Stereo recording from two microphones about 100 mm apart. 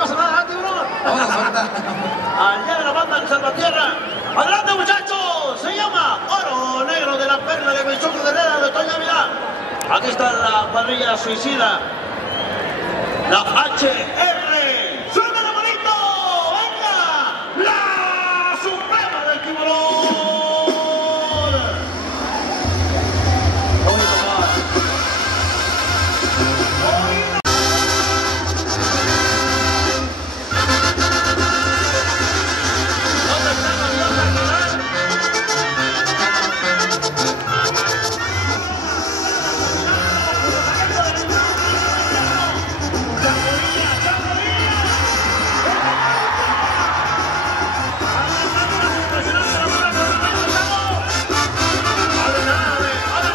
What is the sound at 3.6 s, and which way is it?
A man's voice, 5° left (ahead or behind).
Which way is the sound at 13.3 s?
20° left (ahead or behind).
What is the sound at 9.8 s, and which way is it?
A man's voice, 5° left (ahead or behind).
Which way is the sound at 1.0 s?
10° left (ahead or behind).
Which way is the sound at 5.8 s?
5° left (ahead or behind).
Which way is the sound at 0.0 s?
10° left (ahead or behind).